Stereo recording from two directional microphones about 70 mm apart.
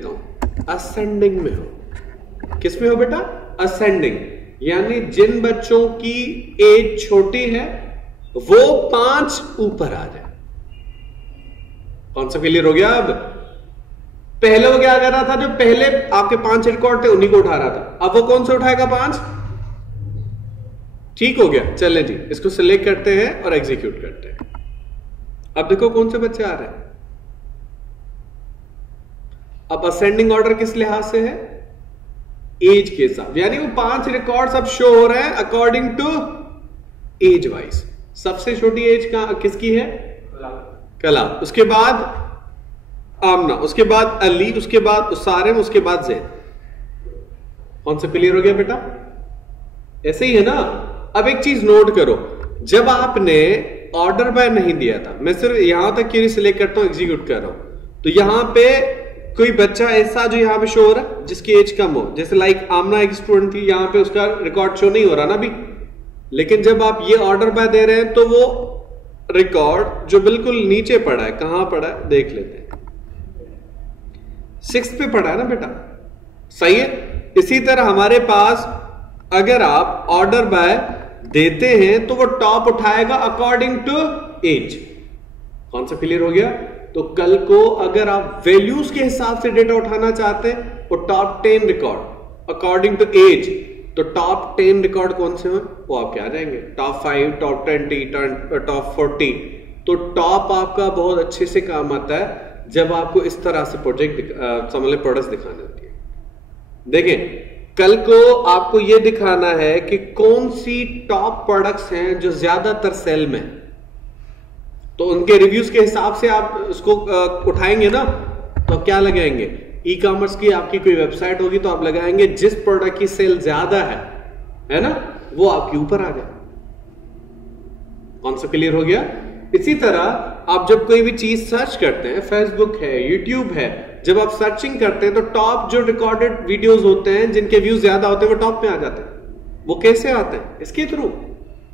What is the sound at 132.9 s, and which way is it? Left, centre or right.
A man's voice, centre.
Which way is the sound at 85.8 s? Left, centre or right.
Centre.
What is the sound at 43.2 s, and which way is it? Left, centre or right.
A man's voice, centre.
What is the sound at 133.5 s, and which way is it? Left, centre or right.
A man's voice, centre.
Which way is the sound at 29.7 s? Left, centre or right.
Centre.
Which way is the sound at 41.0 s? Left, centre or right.
Centre.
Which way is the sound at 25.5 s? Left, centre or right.
Centre.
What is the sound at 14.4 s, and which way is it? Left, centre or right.
Speech, centre.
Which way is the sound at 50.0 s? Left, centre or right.
Centre.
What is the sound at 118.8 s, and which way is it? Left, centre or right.
A man's voice, centre.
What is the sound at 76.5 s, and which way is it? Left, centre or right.
A man's voice, centre.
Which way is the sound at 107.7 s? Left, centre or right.
Centre.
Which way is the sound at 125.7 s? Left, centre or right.
Centre.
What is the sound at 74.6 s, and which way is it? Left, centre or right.
A man's voice, centre.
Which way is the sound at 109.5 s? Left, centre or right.
Centre.